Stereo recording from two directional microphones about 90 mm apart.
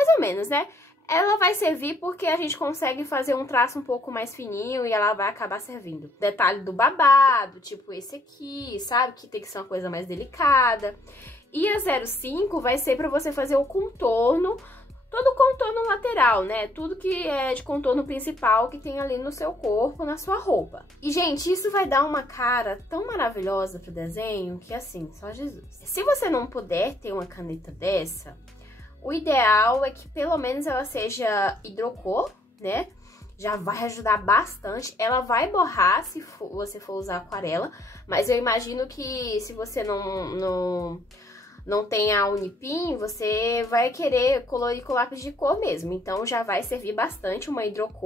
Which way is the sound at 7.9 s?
45° left (ahead or behind).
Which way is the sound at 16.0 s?
20° left (ahead or behind).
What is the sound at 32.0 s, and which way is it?
Music, 30° left (ahead or behind).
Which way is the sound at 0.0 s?
30° left (ahead or behind).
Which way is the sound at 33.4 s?
35° left (ahead or behind).